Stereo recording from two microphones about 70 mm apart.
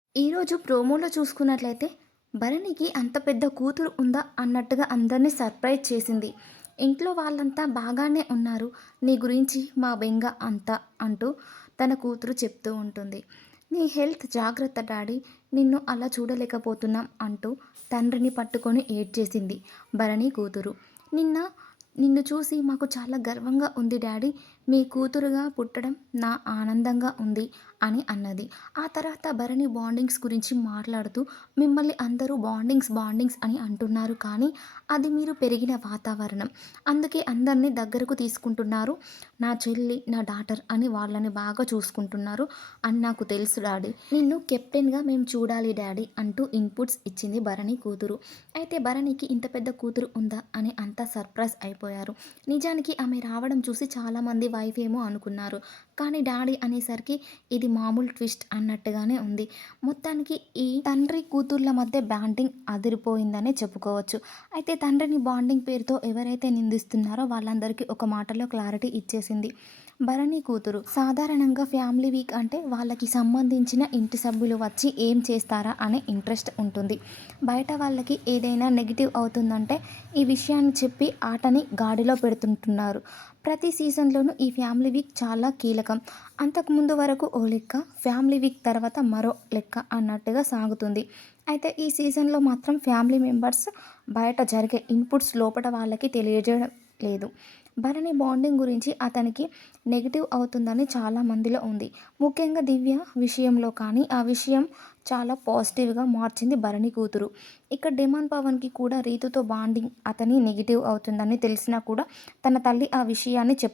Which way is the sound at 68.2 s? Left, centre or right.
Left.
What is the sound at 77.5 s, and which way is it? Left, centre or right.
A woman's voice, left.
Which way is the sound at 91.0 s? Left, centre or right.
Left.